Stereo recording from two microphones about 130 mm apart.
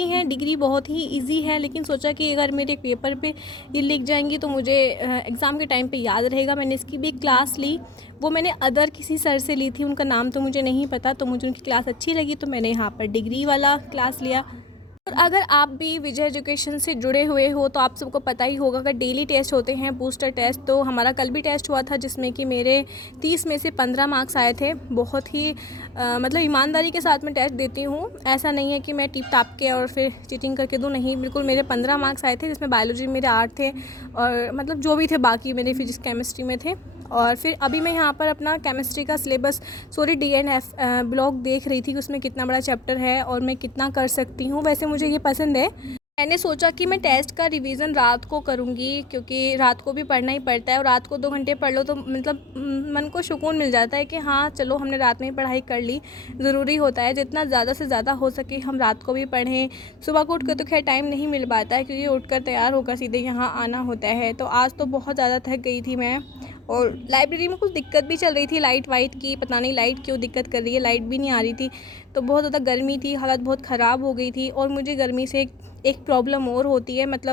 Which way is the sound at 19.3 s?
30° left (ahead or behind).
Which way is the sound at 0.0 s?
40° left (ahead or behind).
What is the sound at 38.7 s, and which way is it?
A woman's voice, 30° left (ahead or behind).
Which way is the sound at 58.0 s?
30° left (ahead or behind).